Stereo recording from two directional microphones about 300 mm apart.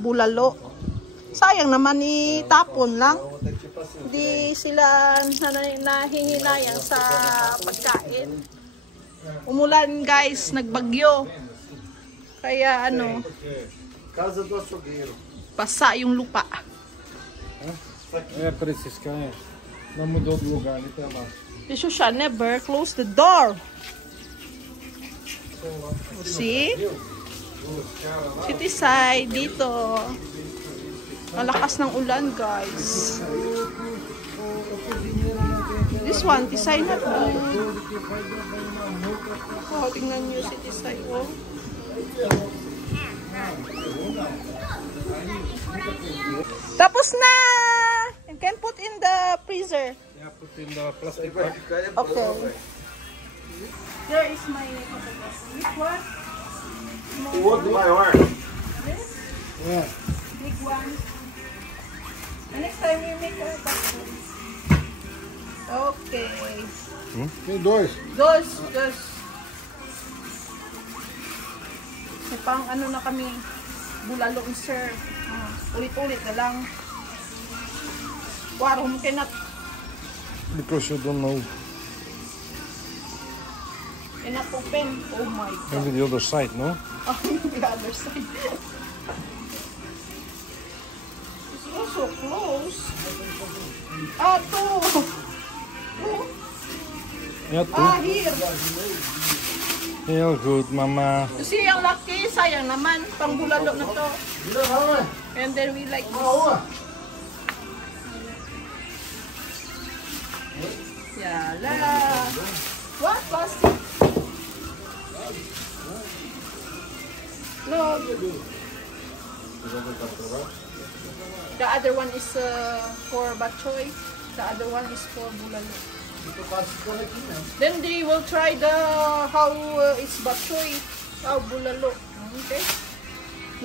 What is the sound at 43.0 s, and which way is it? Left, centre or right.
Music, centre.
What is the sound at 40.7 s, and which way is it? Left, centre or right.
Speech, centre.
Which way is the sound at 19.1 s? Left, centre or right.
Centre.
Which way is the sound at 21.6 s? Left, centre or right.
Centre.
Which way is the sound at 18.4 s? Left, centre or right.
Centre.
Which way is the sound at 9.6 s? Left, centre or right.
Centre.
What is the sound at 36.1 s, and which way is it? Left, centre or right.
Speech, centre.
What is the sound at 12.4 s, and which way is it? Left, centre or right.
A woman's voice, centre.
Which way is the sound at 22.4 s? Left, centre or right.
Centre.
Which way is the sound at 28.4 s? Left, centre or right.
Centre.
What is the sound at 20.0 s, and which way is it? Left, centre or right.
Speech, left.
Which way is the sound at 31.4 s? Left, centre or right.
Centre.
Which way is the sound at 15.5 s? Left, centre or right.
Centre.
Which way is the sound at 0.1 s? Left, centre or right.
Centre.